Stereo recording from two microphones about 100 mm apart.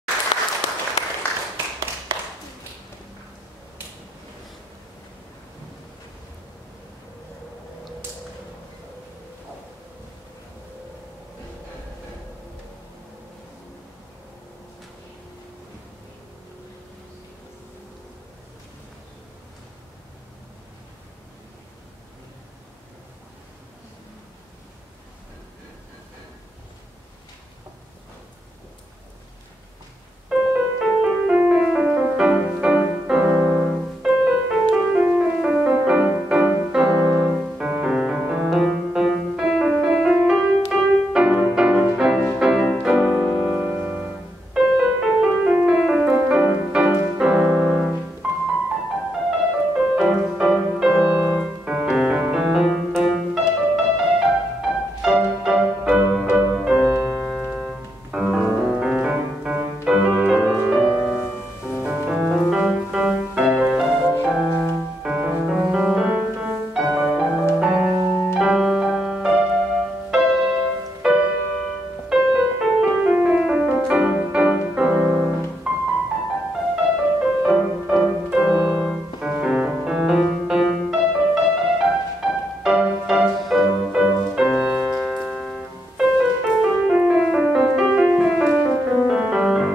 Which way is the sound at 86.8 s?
10° right (ahead or behind).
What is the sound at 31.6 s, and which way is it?
Music, centre (ahead or behind).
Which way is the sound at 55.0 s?
5° right (ahead or behind).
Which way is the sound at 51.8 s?
10° right (ahead or behind).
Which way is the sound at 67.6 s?
10° right (ahead or behind).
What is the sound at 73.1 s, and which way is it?
Music, 15° right (ahead or behind).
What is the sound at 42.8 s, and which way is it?
Keyboard, 10° right (ahead or behind).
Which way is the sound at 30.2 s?
5° right (ahead or behind).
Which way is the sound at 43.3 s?
10° right (ahead or behind).